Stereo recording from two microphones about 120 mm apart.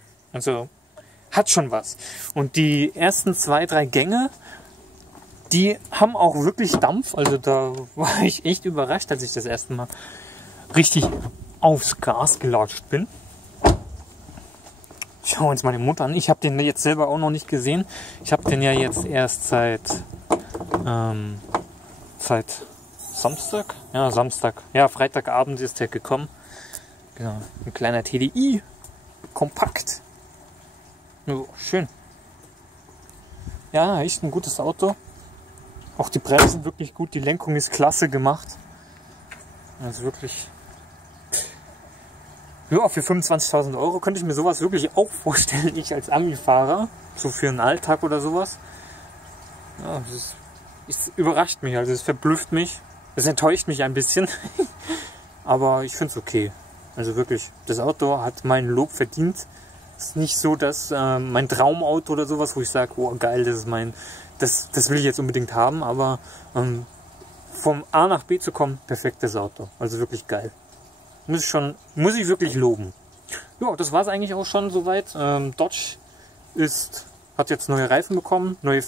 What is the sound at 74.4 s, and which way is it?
Speech, 40° right (ahead or behind).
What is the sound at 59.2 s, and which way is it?
Speech, 25° right (ahead or behind).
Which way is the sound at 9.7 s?
5° left (ahead or behind).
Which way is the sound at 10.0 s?
20° left (ahead or behind).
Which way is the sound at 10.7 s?
10° left (ahead or behind).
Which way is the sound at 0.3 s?
5° right (ahead or behind).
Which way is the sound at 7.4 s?
20° right (ahead or behind).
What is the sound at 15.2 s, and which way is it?
Speech, 25° left (ahead or behind).